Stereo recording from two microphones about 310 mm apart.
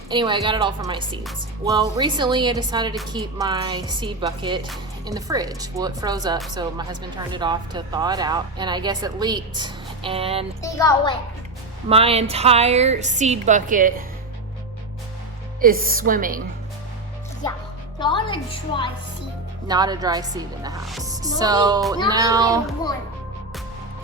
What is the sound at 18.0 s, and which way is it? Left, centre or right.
A woman's voice, centre.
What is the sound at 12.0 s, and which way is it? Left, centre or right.
A woman's voice, centre.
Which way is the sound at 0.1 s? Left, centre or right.
Centre.